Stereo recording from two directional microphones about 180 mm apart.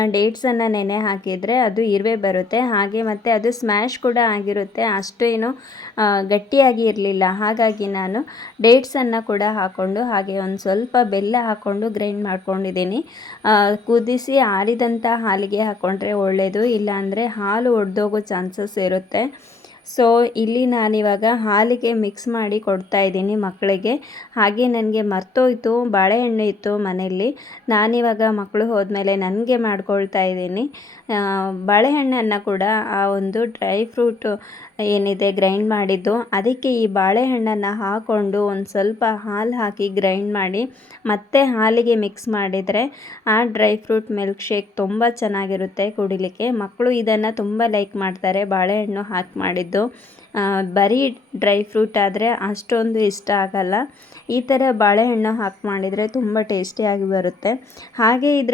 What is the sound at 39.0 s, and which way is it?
A woman's voice, 15° left (ahead or behind).